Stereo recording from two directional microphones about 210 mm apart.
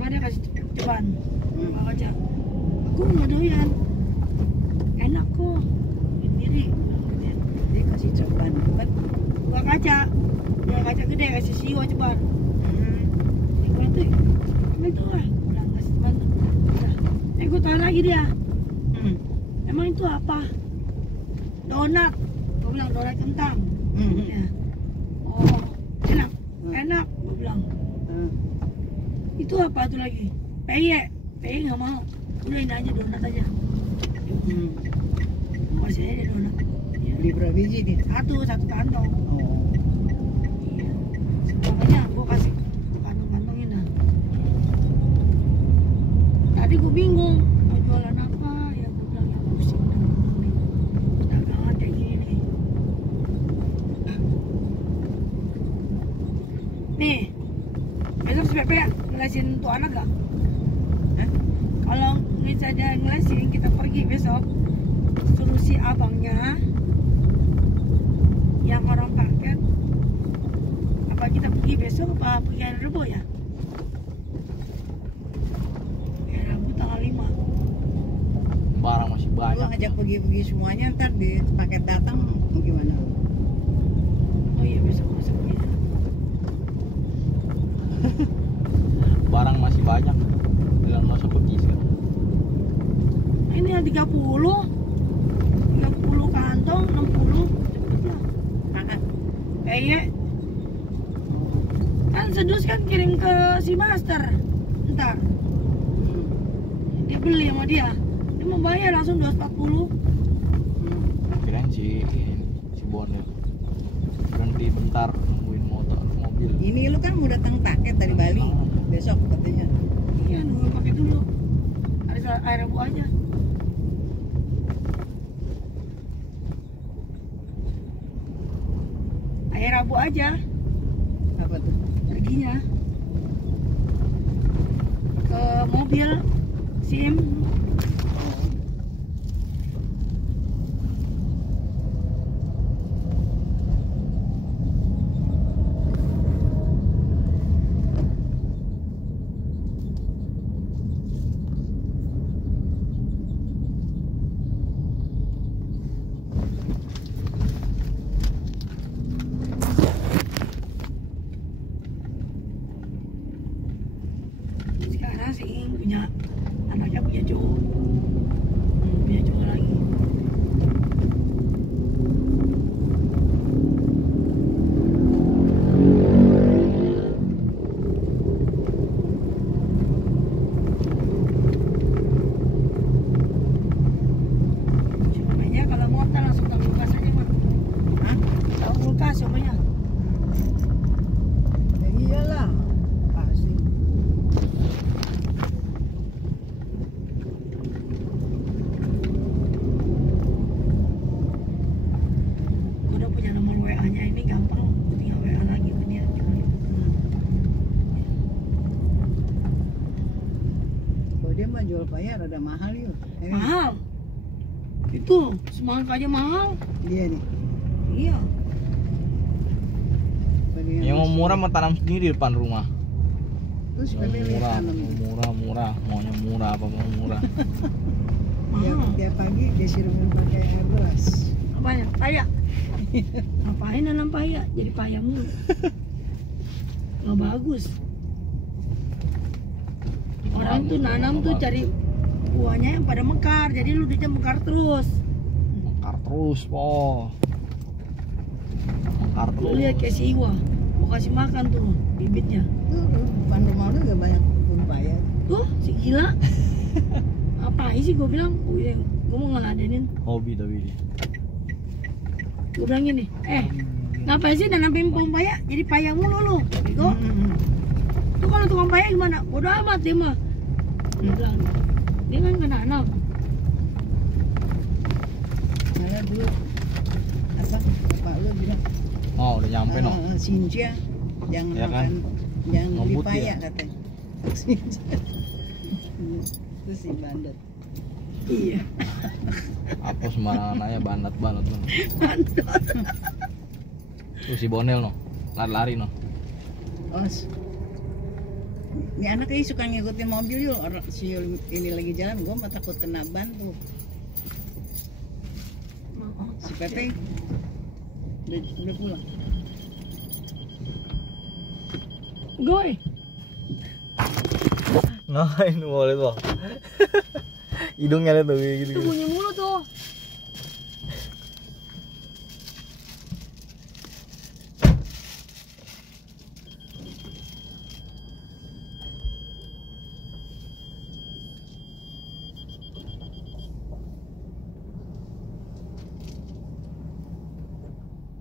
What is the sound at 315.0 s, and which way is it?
Speech, 15° left (ahead or behind).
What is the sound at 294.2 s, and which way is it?
Speech, 35° left (ahead or behind).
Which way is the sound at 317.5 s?
20° right (ahead or behind).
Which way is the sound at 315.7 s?
Centre (ahead or behind).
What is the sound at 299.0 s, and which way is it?
Speech, 65° left (ahead or behind).